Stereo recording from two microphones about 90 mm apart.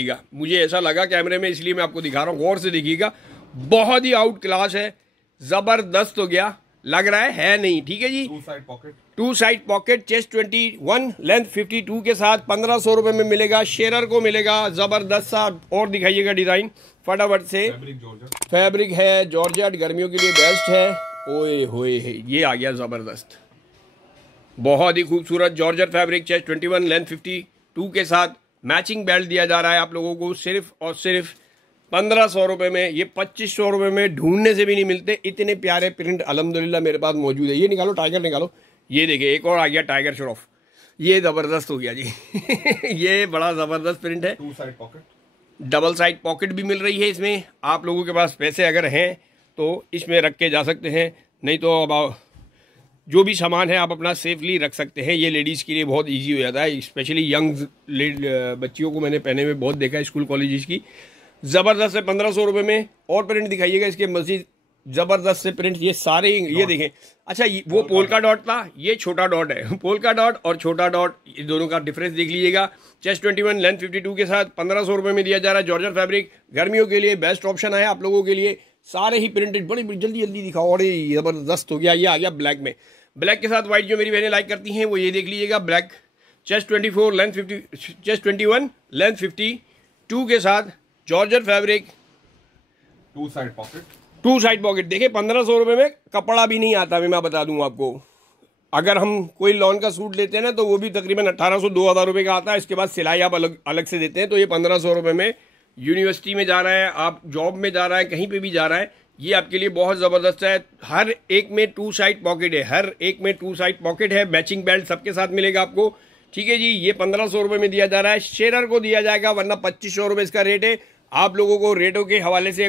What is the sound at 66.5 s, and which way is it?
A man's voice, 30° right (ahead or behind).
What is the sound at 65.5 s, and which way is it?
Speech, 80° right.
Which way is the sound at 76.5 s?
30° right (ahead or behind).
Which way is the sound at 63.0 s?
25° right (ahead or behind).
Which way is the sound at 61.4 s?
10° right (ahead or behind).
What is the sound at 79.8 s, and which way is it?
A man's voice, 50° right (ahead or behind).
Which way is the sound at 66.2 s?
50° right (ahead or behind).